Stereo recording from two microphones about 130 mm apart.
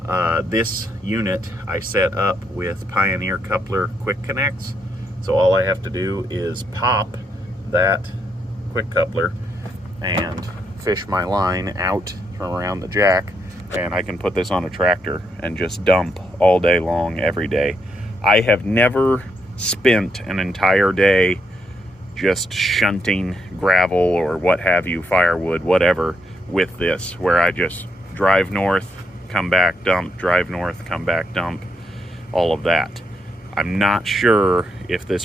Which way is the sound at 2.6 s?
20° right (ahead or behind).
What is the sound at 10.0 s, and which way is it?
Speech, 35° right (ahead or behind).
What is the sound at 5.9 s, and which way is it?
Speech, 30° right (ahead or behind).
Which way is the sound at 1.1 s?
20° right (ahead or behind).